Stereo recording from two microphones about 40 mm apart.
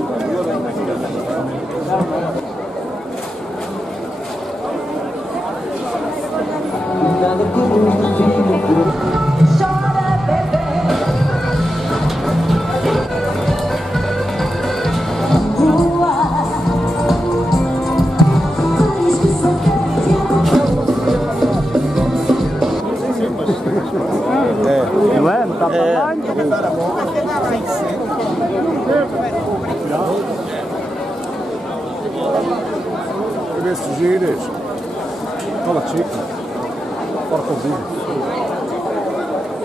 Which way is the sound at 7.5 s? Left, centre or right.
Left.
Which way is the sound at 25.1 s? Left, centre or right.
Centre.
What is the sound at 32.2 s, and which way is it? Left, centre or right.
Chatter, centre.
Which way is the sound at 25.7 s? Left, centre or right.
Centre.